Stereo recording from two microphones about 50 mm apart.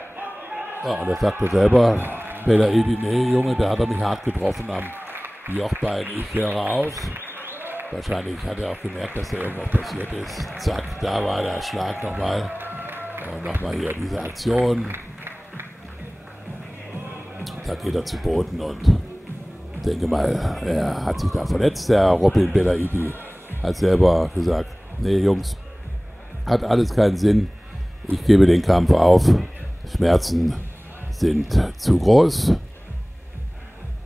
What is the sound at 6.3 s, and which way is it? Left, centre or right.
Speech, right.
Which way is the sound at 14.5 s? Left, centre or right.
Centre.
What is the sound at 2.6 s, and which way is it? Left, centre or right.
Speech, centre.